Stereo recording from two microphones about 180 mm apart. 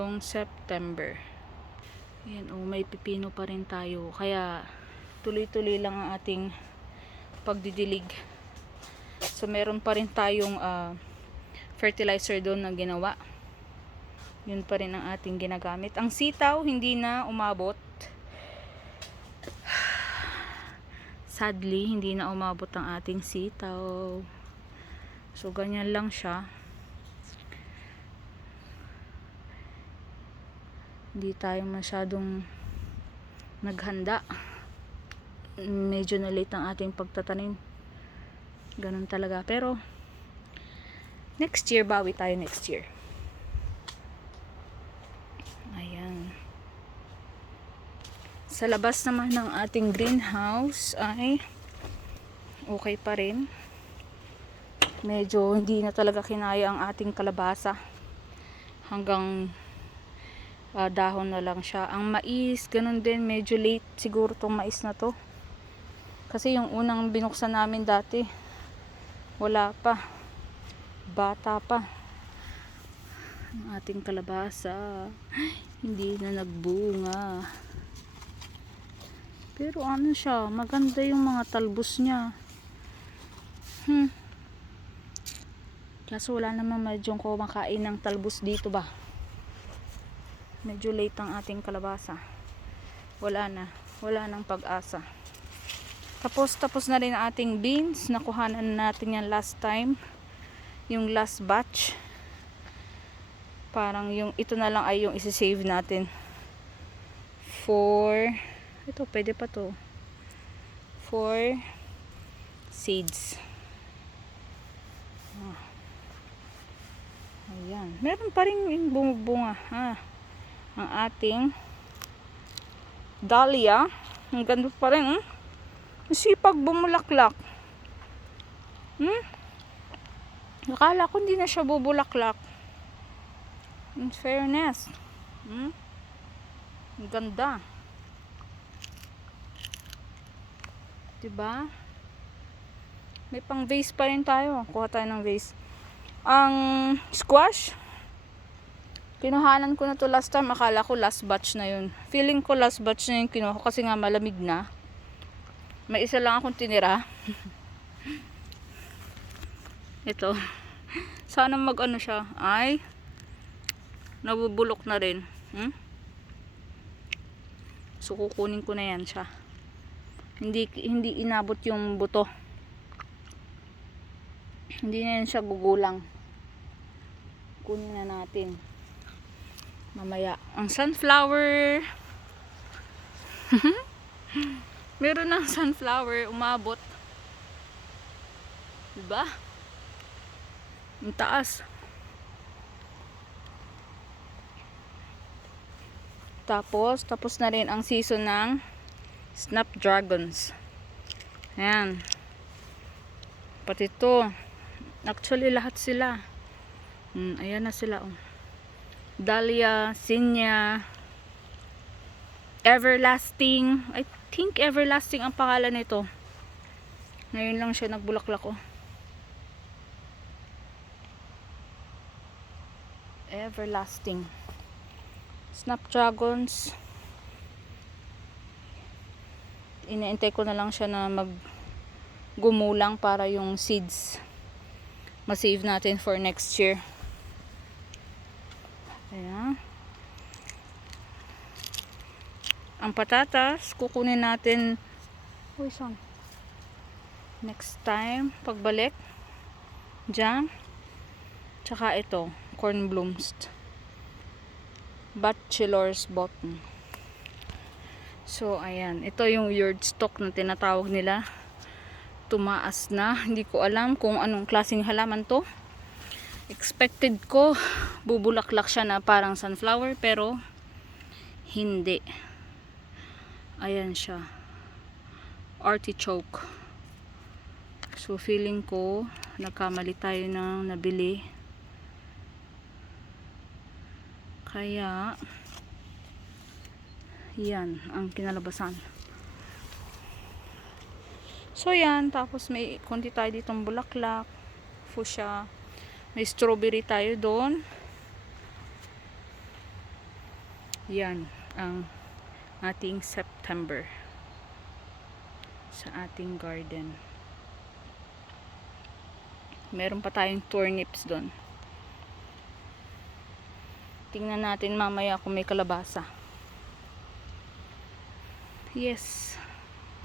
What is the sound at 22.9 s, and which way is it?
Speech, 10° left (ahead or behind).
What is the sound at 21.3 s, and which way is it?
Speech, 5° left (ahead or behind).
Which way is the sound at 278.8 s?
25° right (ahead or behind).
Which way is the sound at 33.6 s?
15° left (ahead or behind).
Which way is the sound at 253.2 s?
15° left (ahead or behind).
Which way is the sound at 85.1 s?
5° left (ahead or behind).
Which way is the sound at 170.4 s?
Centre (ahead or behind).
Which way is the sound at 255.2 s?
15° left (ahead or behind).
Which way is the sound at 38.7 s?
15° left (ahead or behind).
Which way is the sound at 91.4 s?
Centre (ahead or behind).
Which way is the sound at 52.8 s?
Centre (ahead or behind).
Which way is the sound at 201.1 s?
15° left (ahead or behind).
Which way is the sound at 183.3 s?
20° left (ahead or behind).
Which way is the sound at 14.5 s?
5° left (ahead or behind).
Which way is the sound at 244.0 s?
20° left (ahead or behind).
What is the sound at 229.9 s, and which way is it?
A woman's voice, 15° left (ahead or behind).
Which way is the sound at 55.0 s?
15° left (ahead or behind).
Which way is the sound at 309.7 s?
5° left (ahead or behind).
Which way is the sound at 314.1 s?
5° left (ahead or behind).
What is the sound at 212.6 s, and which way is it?
Speech, 10° left (ahead or behind).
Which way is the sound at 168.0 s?
5° left (ahead or behind).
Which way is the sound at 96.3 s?
5° right (ahead or behind).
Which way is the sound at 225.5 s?
10° left (ahead or behind).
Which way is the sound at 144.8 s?
10° left (ahead or behind).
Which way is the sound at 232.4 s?
15° left (ahead or behind).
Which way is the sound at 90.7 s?
10° left (ahead or behind).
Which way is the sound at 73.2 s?
15° left (ahead or behind).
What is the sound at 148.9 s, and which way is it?
A woman's voice, 25° left (ahead or behind).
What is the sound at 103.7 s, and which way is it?
Speech, 5° left (ahead or behind).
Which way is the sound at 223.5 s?
15° left (ahead or behind).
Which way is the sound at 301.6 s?
5° left (ahead or behind).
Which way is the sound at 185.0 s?
5° left (ahead or behind).